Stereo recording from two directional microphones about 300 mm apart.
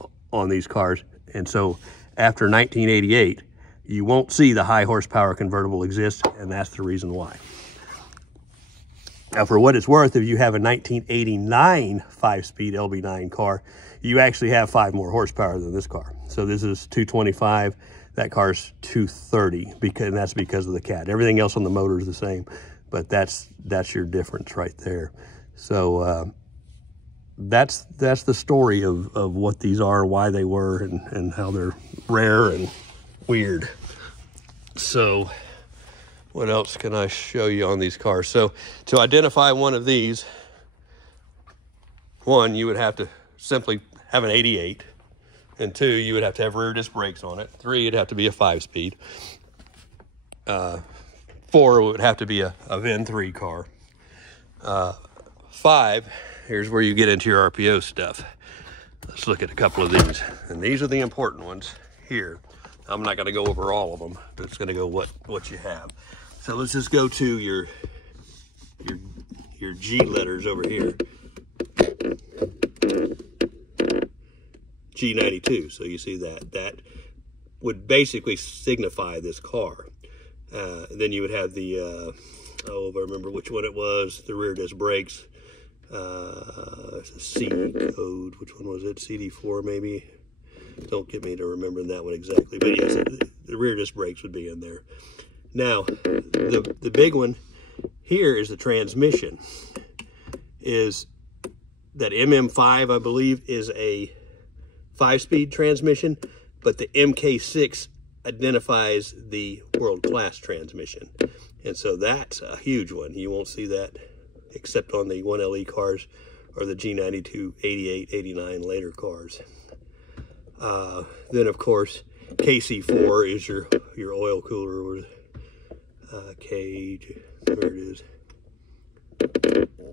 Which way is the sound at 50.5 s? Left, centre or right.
Centre.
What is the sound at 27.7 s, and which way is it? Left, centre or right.
Speech, centre.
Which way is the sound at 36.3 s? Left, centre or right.
Centre.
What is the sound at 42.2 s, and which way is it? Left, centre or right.
Speech, centre.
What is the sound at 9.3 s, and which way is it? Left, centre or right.
Speech, centre.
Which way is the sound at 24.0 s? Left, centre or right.
Centre.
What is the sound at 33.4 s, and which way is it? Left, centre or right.
Speech, right.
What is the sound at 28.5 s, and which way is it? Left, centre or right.
Speech, centre.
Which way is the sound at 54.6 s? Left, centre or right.
Centre.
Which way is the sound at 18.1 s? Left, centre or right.
Centre.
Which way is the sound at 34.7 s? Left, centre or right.
Centre.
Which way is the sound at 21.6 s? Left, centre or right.
Centre.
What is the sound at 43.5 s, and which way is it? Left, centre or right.
Speech, centre.